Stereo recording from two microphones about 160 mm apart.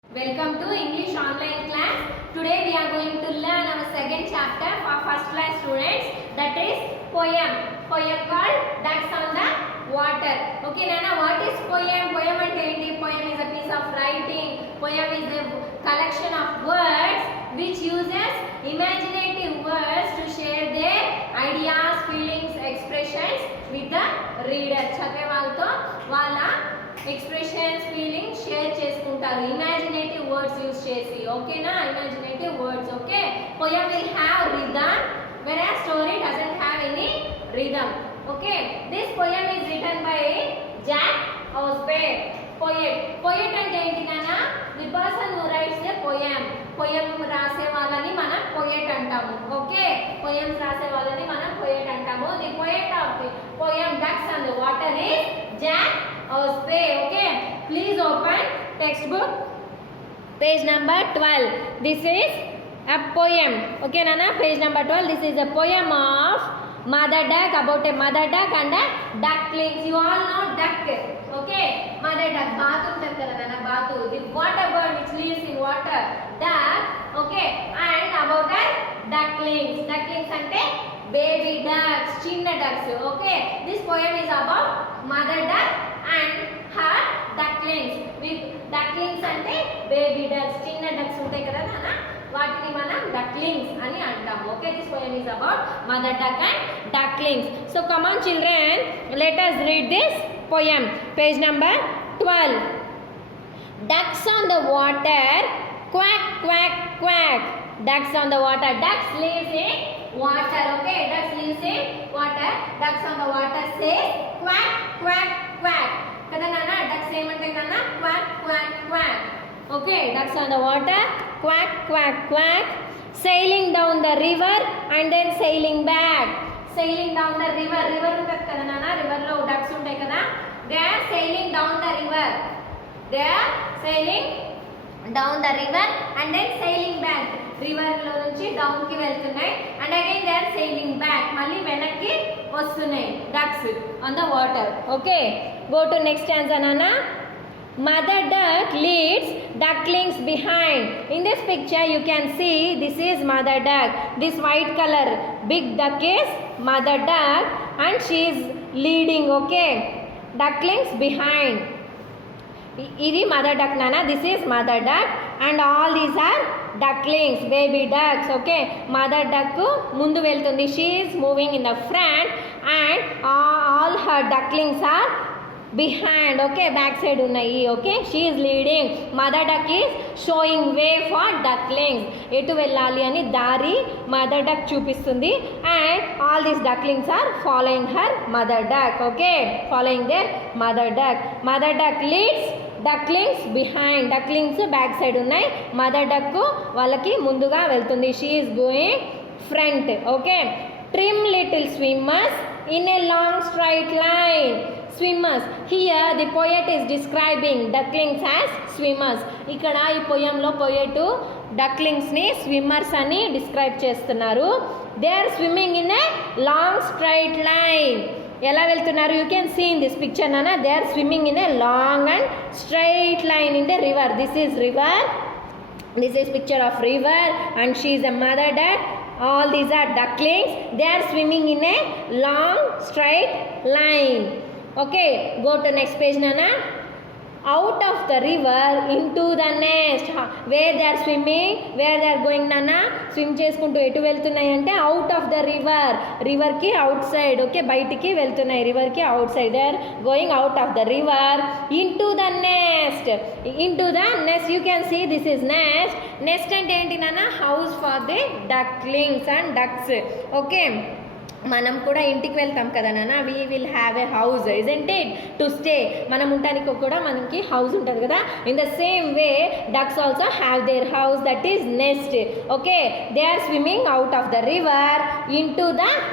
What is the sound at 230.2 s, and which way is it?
A woman's voice, 40° left (ahead or behind).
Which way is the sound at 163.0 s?
35° left (ahead or behind).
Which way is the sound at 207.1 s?
35° left (ahead or behind).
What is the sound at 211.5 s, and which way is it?
A woman's voice, 45° left (ahead or behind).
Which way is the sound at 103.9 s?
35° left (ahead or behind).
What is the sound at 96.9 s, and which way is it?
A woman's voice, 45° left (ahead or behind).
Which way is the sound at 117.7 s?
15° left (ahead or behind).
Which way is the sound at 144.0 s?
25° left (ahead or behind).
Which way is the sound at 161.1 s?
35° left (ahead or behind).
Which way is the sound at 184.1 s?
35° left (ahead or behind).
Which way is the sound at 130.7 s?
10° left (ahead or behind).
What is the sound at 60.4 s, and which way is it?
A woman's voice, 40° left (ahead or behind).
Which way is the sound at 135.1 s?
5° left (ahead or behind).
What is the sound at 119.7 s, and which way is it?
A woman's voice, 25° left (ahead or behind).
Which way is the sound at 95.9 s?
30° left (ahead or behind).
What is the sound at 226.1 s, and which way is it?
A woman's voice, 35° left (ahead or behind).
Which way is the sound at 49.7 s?
25° left (ahead or behind).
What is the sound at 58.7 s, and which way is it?
A woman's voice, 25° left (ahead or behind).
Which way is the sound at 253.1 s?
35° left (ahead or behind).